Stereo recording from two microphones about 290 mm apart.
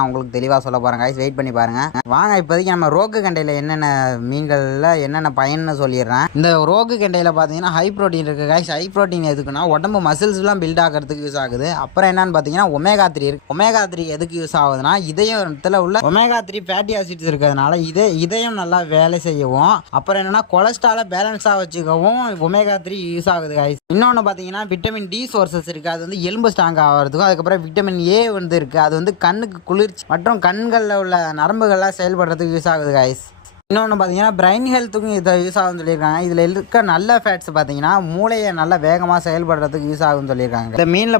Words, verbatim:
உங்களுக்கு தெளிவாக சொல்ல போகிறேன் கைஸ், வெயிட் பண்ணி பாருங்கள். வாங்க இப்போதைக்கு நம்ம ரோக்கு கண்டையில் என்னென்ன மீன்களில் என்னென்ன பயன்னு சொல்லிடுறேன். இந்த ரோக்கு கண்டையில் பார்த்தீங்கன்னா ஹை ப்ரோட்டீன் இருக்குது கைஸ். ஹை ப்ரோட்டீன் எதுக்குன்னா உடம்பு மசில்ஸ்லாம் பில்ட் ஆகிறதுக்கு யூஸ் ஆகுது. அப்புறம் என்னன்னு பார்த்தீங்கன்னா ஒமேகா த்ரீ இருக்குது. ஒமேகா த்ரீ எதுக்கு யூஸ் ஆகுதுன்னா இதயத்தில் உள்ள ஒமேகா த்ரீ ஃபேட்டி ஆசிட்ஸ் இருக்கிறதுனால இதே இதயம் நல்லா வேலை செய்யவும், அப்புறம் என்னென்னா கொலஸ்ட்ராலை பேலன்ஸாக வச்சுக்கவும் ஒமேகா த்ரீ யூஸ் ஆகுது கைஸ். இன்னொன்று பார்த்தீங்கன்னா விட்டமின் டி சோர்சஸ் இருக்குது. அது வந்து எலும்பு ஸ்ட்ராங் ஆகிறதுக்கும், அதுக்கப்புறம் விட்டமின் ஏ வந்து இருக்குது. அது வந்து கண்ணுக்கு குளிர்ச்சி மற்றும் கண்களில் உள்ள நரம்புகள்லாம் செயல்படுறதுக்கு யூஸ் ஆகுது கைஸ். இன்னொன்று பார்த்தீங்கன்னா பிரெயின் ஹெல்த்துக்கும் இதை யூஸ் ஆகுதுன்னு சொல்லியிருக்காங்க. இதில் இருக்க நல்ல ஃபேட்ஸ் பார்த்தீங்கன்னா மூளையை நல்லா வேகமாக செயல்படுறதுக்கு யூஸ் ஆகுதுன்னு சொல்லியிருக்காங்க. இந்த மீனில்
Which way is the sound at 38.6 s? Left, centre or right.
Left.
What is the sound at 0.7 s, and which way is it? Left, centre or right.
Speech, left.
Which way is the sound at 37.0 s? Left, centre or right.
Centre.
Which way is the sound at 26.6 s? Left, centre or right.
Centre.